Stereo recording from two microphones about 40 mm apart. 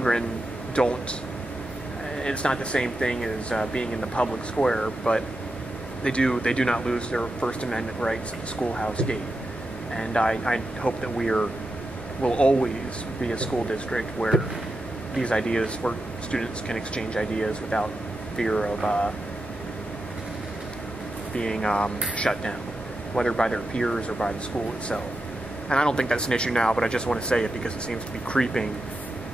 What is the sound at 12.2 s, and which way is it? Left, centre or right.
Speech, left.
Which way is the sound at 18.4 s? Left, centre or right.
Centre.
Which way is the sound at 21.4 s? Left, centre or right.
Centre.